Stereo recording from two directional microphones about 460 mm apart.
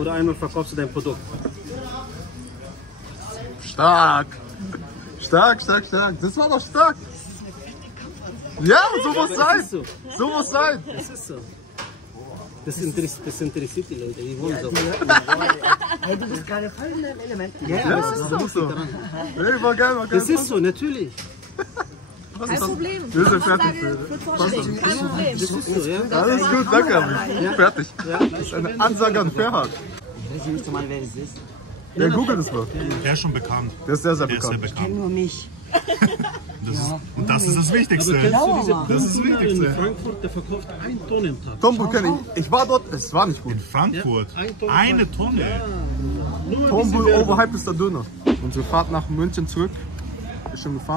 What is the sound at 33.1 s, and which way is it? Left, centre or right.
Speech, centre.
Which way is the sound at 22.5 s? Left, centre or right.
Centre.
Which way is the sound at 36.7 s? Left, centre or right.
Right.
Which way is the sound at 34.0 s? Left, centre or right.
Centre.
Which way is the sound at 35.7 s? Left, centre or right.
Centre.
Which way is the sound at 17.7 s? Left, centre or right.
Centre.